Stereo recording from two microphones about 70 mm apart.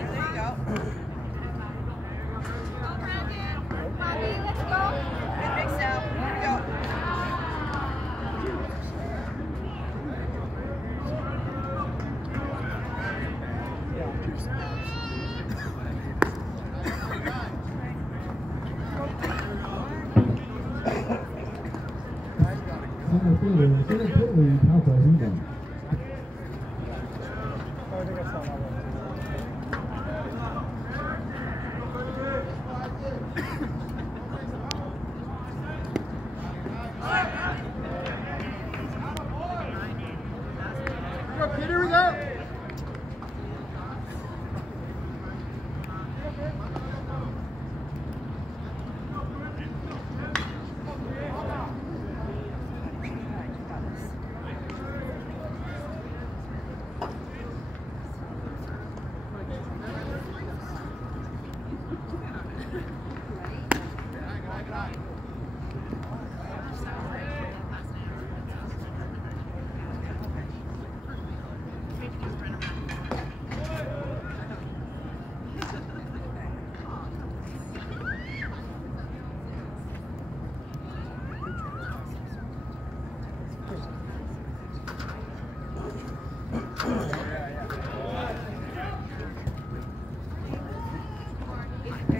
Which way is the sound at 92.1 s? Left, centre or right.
Left.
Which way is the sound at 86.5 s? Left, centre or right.
Centre.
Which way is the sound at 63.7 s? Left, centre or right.
Right.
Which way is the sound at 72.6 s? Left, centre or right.
Centre.